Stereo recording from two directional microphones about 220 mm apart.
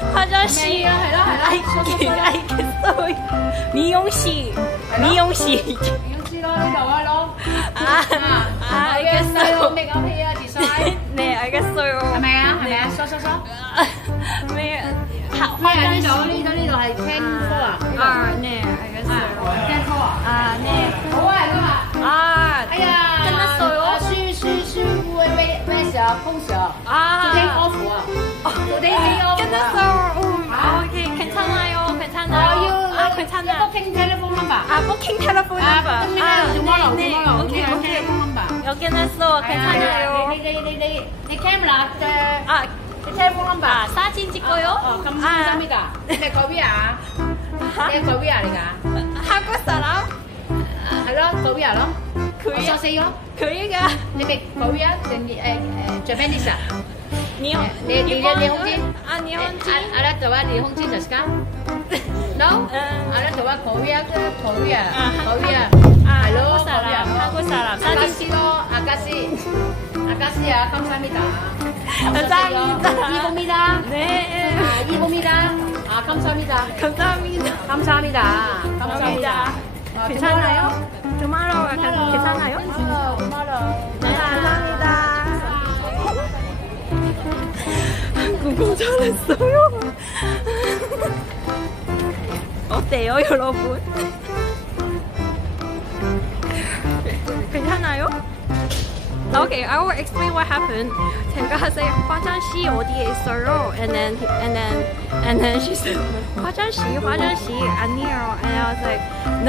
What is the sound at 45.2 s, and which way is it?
Speech, centre (ahead or behind).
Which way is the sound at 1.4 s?
5° left (ahead or behind).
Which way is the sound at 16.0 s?
40° left (ahead or behind).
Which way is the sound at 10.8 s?
Centre (ahead or behind).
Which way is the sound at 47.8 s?
5° left (ahead or behind).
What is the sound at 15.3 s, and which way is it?
A woman's voice, 5° left (ahead or behind).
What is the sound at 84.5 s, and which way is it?
Music, 15° left (ahead or behind).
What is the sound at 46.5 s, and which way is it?
Speech, 45° left (ahead or behind).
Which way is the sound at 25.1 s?
15° left (ahead or behind).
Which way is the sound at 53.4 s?
Centre (ahead or behind).